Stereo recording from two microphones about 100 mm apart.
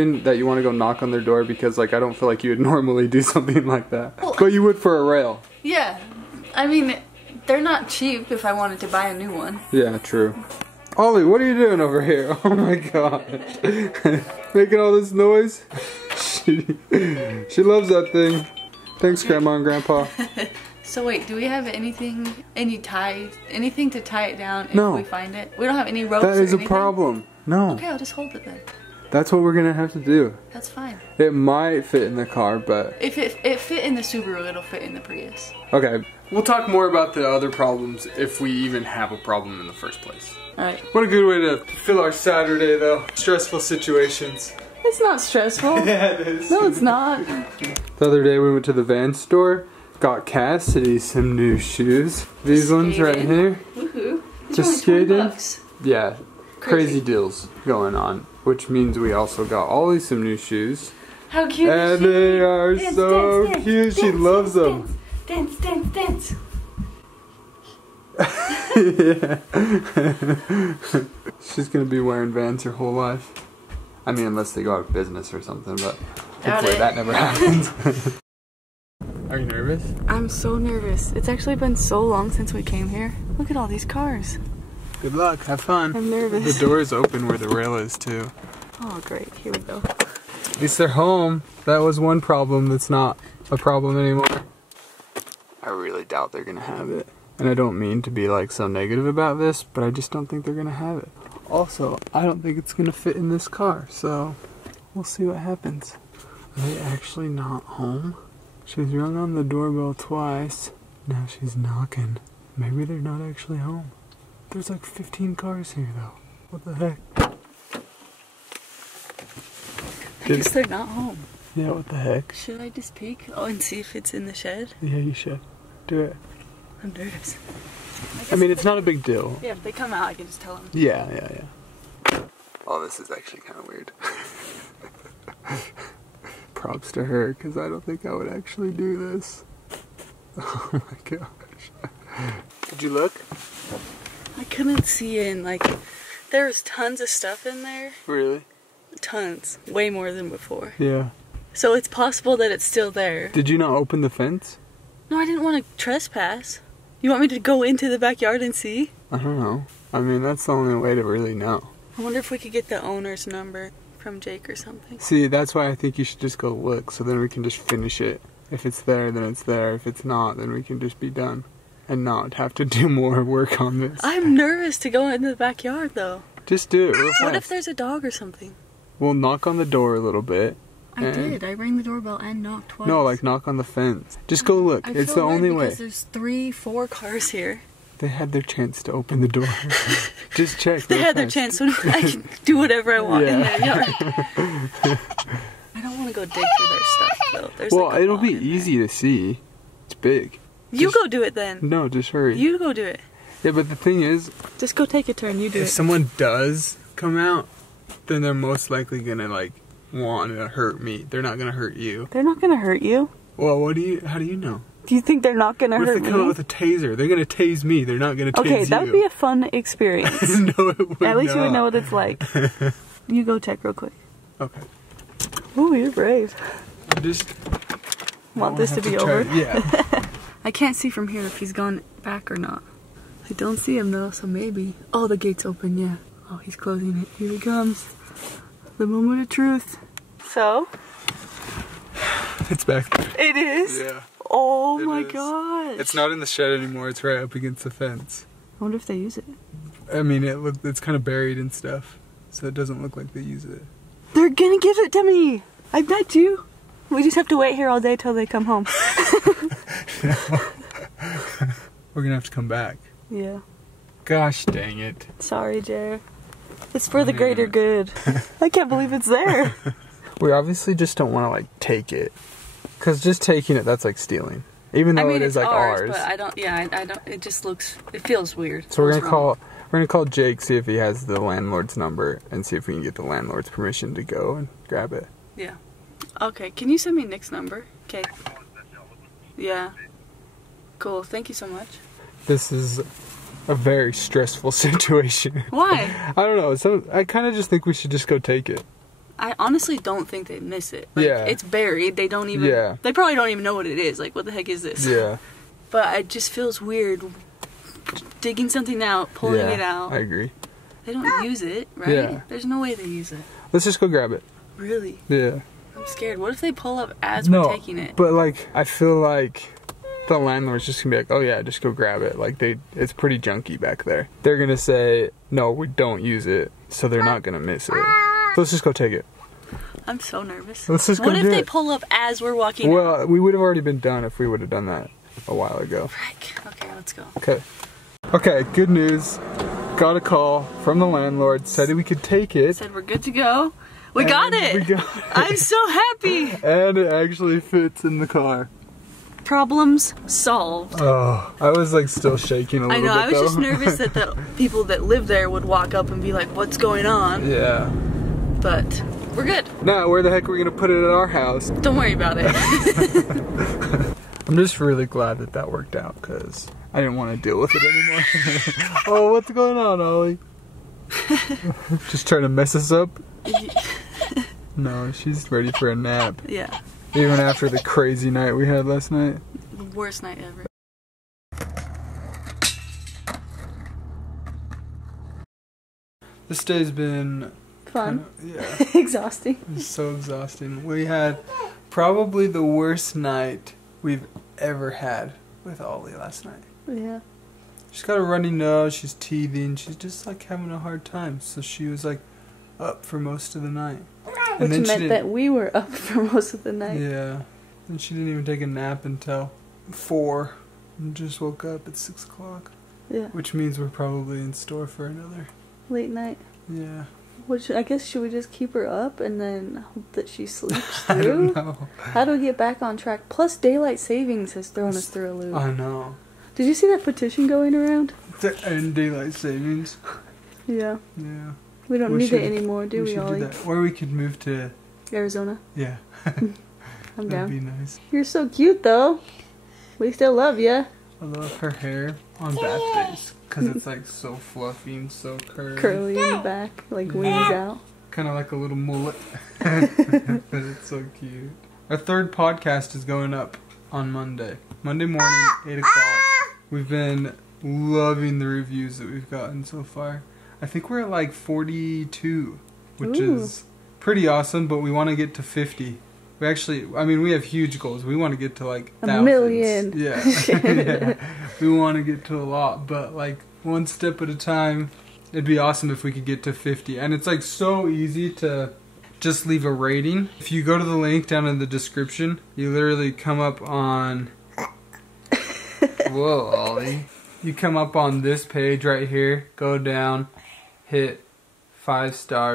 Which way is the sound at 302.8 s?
5° left (ahead or behind).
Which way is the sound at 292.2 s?
40° left (ahead or behind).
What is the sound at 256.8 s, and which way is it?
Speech, 20° right (ahead or behind).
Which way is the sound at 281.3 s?
30° left (ahead or behind).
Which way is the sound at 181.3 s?
20° right (ahead or behind).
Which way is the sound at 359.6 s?
35° left (ahead or behind).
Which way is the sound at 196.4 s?
20° left (ahead or behind).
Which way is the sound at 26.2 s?
25° right (ahead or behind).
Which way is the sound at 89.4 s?
15° right (ahead or behind).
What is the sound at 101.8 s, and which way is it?
Speech, 50° left (ahead or behind).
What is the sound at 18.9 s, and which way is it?
Speech, 20° right (ahead or behind).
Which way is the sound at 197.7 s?
50° left (ahead or behind).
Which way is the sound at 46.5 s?
40° right (ahead or behind).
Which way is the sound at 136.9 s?
5° left (ahead or behind).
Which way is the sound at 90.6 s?
Centre (ahead or behind).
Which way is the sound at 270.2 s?
30° left (ahead or behind).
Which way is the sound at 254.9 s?
35° right (ahead or behind).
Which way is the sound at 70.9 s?
5° right (ahead or behind).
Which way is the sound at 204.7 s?
60° right (ahead or behind).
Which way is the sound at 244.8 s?
10° left (ahead or behind).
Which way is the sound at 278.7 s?
35° left (ahead or behind).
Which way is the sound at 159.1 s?
50° left (ahead or behind).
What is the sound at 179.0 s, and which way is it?
Speech, 55° left (ahead or behind).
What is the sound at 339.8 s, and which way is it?
Speech, 50° left (ahead or behind).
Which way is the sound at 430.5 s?
15° right (ahead or behind).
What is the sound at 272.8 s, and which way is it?
Speech, 30° left (ahead or behind).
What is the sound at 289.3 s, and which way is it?
Speech, 5° left (ahead or behind).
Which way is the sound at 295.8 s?
45° left (ahead or behind).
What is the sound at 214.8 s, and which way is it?
Speech, 25° right (ahead or behind).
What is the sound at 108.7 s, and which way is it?
Speech, 10° left (ahead or behind).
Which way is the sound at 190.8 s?
5° left (ahead or behind).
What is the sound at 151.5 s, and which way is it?
Speech, centre (ahead or behind).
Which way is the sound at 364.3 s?
35° left (ahead or behind).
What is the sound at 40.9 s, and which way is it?
Speech, 10° left (ahead or behind).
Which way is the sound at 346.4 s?
40° left (ahead or behind).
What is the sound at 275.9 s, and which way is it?
Speech, 5° right (ahead or behind).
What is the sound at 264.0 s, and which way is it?
Speech, 15° left (ahead or behind).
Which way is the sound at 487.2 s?
15° left (ahead or behind).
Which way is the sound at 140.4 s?
Centre (ahead or behind).